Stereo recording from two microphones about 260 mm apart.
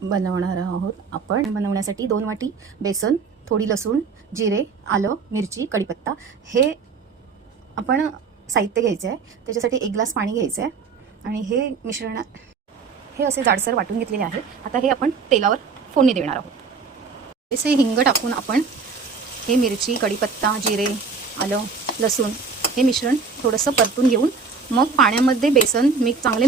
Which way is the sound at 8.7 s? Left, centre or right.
Right.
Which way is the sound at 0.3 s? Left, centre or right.
Right.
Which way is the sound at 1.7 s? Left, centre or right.
Centre.